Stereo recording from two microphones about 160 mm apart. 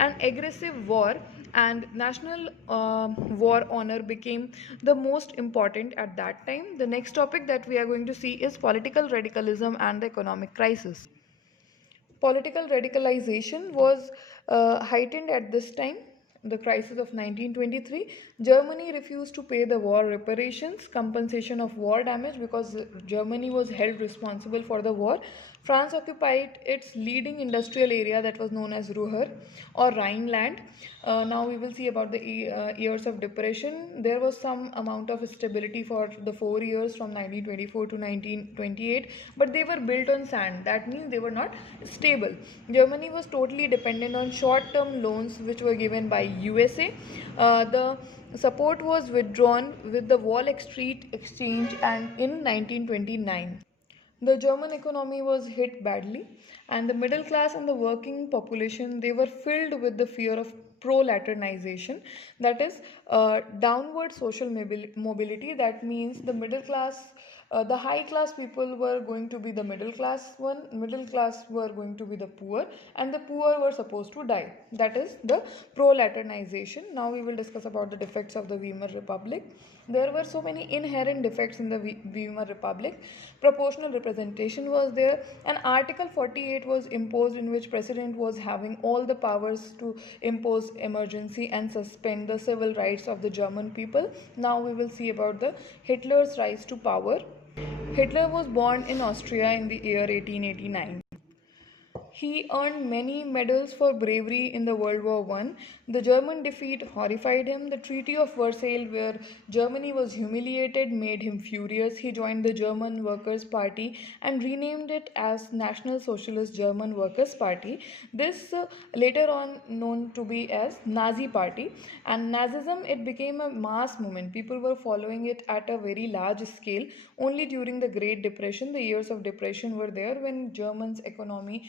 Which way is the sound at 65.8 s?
30° left (ahead or behind).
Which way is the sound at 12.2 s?
25° left (ahead or behind).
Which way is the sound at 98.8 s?
20° left (ahead or behind).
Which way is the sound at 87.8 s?
35° left (ahead or behind).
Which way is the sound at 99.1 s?
35° left (ahead or behind).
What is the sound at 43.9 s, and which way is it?
Speech, 30° left (ahead or behind).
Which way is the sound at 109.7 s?
30° left (ahead or behind).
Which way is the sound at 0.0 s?
45° left (ahead or behind).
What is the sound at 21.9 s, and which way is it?
A woman's voice, 30° left (ahead or behind).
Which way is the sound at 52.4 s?
30° left (ahead or behind).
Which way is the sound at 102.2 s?
35° left (ahead or behind).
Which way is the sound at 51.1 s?
15° left (ahead or behind).